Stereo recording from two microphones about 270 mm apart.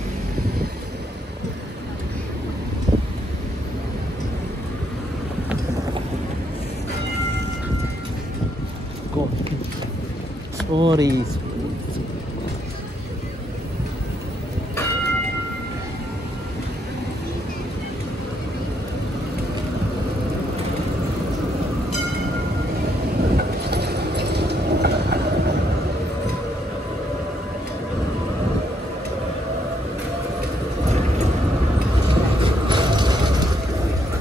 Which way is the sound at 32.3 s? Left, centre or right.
Centre.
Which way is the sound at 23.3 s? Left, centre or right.
Right.